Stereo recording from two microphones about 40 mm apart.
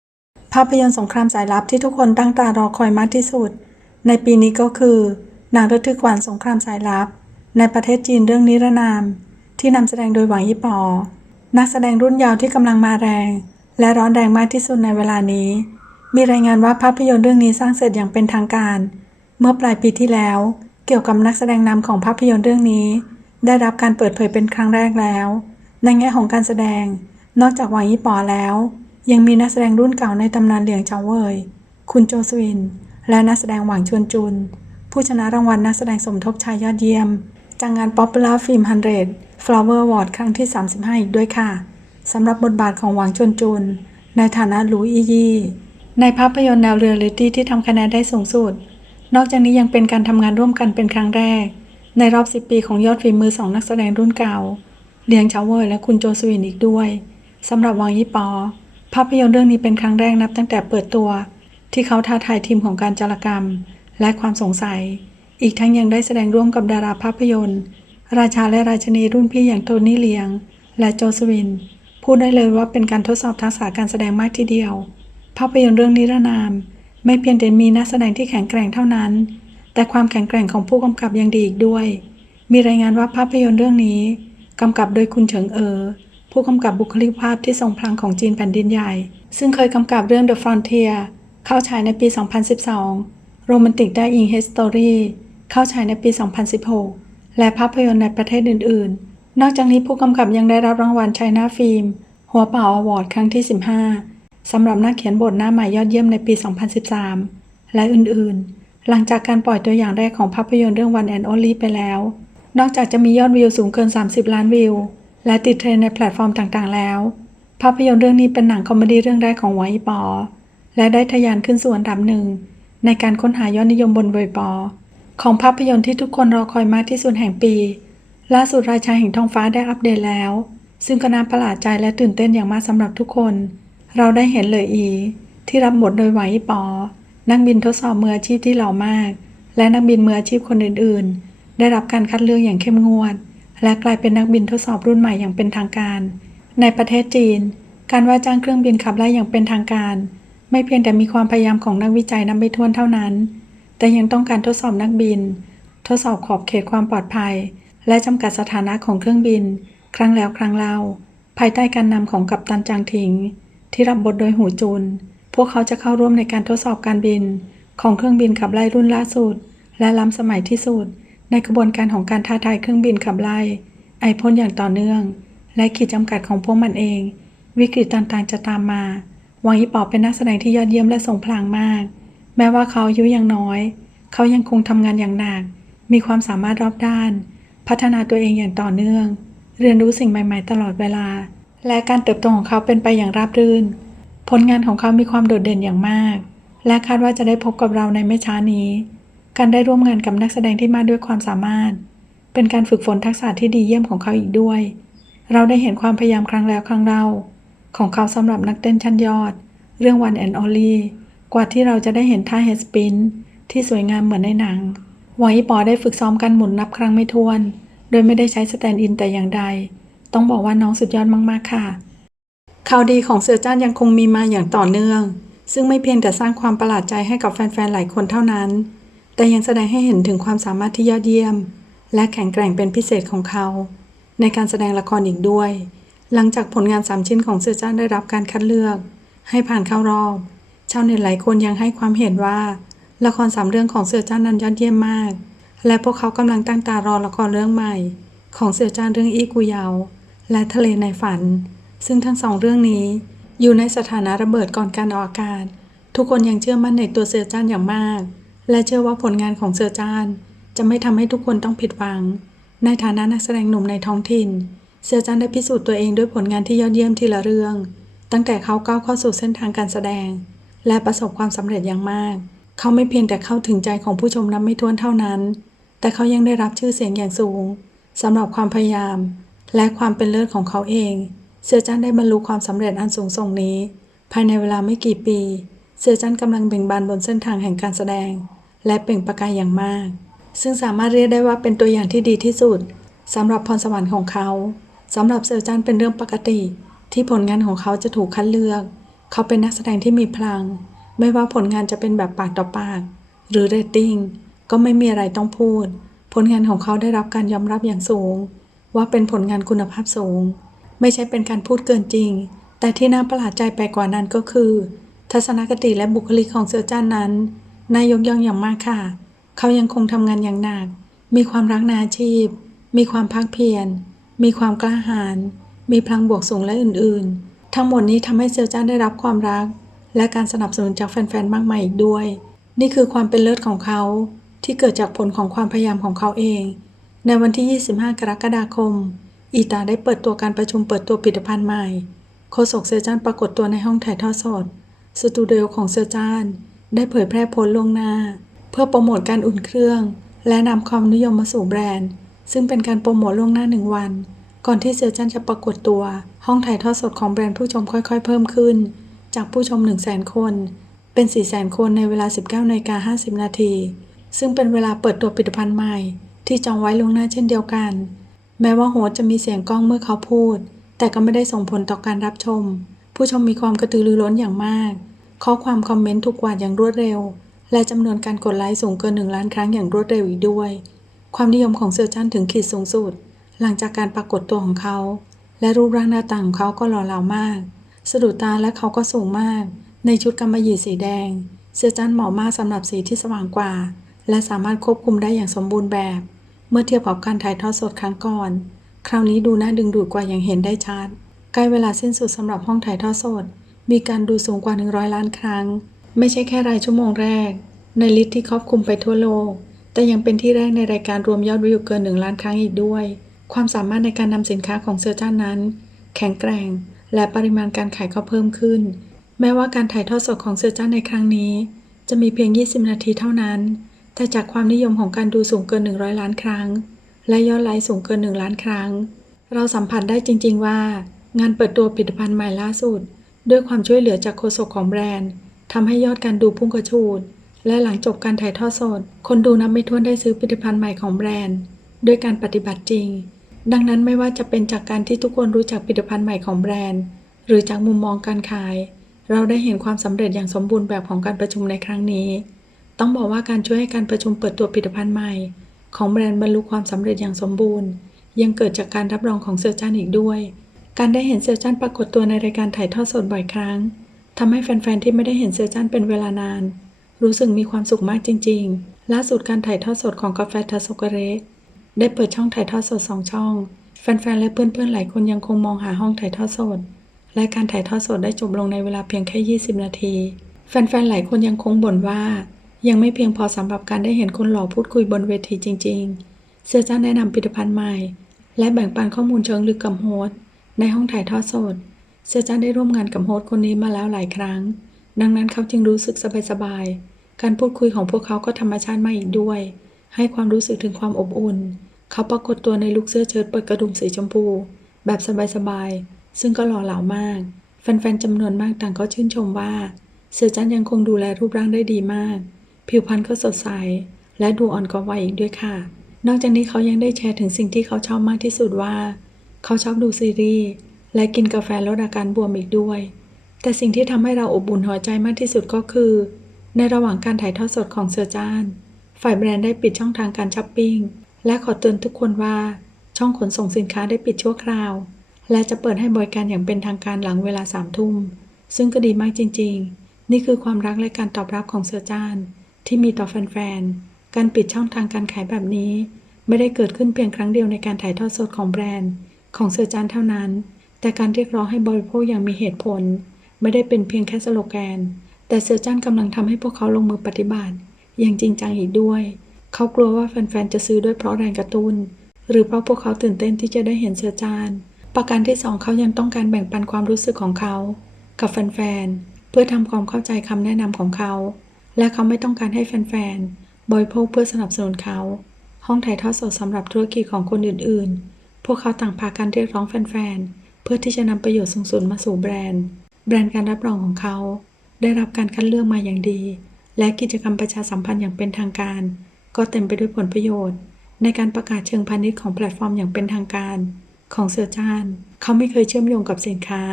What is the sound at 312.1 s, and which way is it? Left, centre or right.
A woman's voice, centre.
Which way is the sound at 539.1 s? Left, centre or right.
Right.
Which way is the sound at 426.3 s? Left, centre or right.
Centre.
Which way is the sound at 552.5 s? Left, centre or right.
Centre.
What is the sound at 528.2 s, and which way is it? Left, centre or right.
Speech, centre.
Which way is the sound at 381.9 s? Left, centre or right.
Centre.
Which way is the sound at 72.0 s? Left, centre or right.
Centre.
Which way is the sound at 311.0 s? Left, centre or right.
Centre.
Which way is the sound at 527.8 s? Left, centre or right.
Centre.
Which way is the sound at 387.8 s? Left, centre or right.
Right.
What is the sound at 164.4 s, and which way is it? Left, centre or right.
A woman's voice, right.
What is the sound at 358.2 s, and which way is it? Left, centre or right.
Speech, centre.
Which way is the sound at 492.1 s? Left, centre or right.
Right.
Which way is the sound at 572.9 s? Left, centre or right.
Right.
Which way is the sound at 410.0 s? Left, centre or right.
Centre.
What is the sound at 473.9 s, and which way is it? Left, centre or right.
Speech, right.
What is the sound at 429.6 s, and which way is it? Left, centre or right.
Speech, centre.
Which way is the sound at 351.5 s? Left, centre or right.
Centre.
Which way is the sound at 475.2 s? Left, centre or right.
Right.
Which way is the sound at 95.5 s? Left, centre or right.
Right.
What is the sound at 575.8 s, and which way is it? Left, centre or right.
Speech, right.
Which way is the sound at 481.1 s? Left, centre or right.
Right.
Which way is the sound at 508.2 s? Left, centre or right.
Centre.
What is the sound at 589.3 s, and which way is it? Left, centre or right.
A woman's voice, right.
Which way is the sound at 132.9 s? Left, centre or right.
Right.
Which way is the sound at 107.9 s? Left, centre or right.
Right.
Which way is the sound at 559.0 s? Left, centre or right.
Right.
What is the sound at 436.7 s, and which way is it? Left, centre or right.
A woman's voice, centre.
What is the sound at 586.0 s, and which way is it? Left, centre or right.
Speech, right.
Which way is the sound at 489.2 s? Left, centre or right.
Right.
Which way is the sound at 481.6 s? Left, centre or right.
Centre.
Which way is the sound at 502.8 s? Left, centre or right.
Right.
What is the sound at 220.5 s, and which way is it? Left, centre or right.
A woman's voice, centre.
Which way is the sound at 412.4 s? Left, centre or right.
Centre.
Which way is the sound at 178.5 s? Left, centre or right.
Centre.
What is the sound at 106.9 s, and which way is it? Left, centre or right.
Speech, centre.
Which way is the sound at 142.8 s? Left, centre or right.
Right.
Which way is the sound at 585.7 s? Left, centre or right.
Centre.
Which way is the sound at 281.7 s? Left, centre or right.
Centre.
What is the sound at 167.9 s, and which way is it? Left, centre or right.
A woman's voice, right.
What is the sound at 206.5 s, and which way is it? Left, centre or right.
Speech, right.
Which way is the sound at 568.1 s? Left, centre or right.
Right.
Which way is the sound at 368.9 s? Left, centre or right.
Centre.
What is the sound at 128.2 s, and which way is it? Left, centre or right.
A woman's voice, right.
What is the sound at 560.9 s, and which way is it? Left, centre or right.
A woman's voice, right.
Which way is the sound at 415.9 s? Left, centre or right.
Right.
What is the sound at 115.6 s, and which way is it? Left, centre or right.
A woman's voice, centre.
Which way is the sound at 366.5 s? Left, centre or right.
Centre.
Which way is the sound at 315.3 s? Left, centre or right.
Centre.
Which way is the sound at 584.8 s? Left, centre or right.
Right.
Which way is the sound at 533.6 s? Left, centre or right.
Centre.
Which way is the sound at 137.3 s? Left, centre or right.
Right.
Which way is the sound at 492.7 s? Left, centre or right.
Right.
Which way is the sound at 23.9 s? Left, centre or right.
Centre.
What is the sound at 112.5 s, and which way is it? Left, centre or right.
A woman's voice, right.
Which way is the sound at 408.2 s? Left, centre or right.
Right.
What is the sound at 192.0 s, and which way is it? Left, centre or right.
A woman's voice, right.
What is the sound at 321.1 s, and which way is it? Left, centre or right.
A woman's voice, centre.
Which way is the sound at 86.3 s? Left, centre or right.
Right.